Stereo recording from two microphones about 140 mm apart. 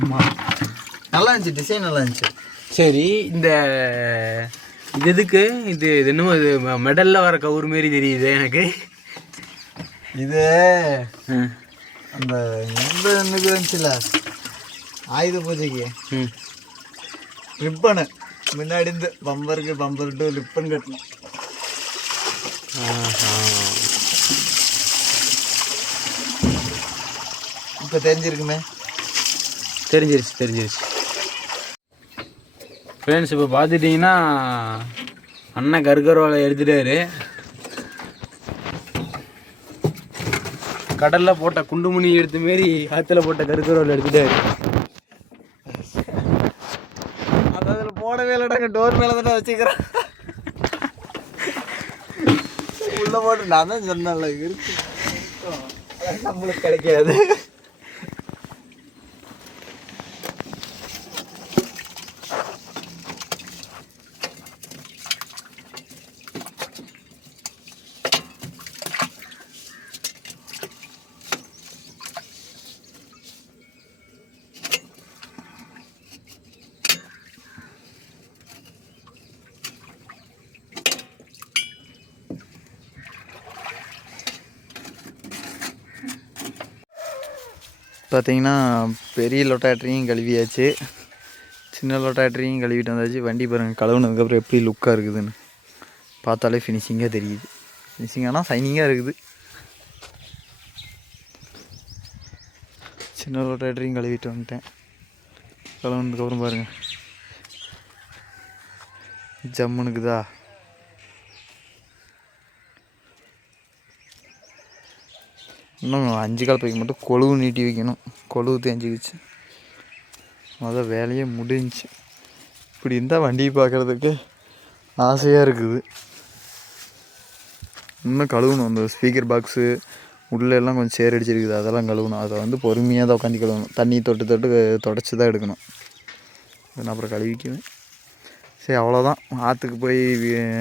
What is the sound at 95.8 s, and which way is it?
Bird, 5° right (ahead or behind).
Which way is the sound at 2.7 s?
50° right (ahead or behind).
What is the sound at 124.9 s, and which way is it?
Speech, 45° right (ahead or behind).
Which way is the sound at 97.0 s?
15° right (ahead or behind).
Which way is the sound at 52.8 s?
10° right (ahead or behind).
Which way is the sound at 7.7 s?
35° right (ahead or behind).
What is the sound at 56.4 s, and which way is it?
Speech, 5° right (ahead or behind).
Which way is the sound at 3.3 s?
20° right (ahead or behind).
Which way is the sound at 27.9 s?
10° left (ahead or behind).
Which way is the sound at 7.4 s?
20° right (ahead or behind).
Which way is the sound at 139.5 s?
15° right (ahead or behind).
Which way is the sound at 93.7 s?
45° right (ahead or behind).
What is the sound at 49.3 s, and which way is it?
Speech, 15° left (ahead or behind).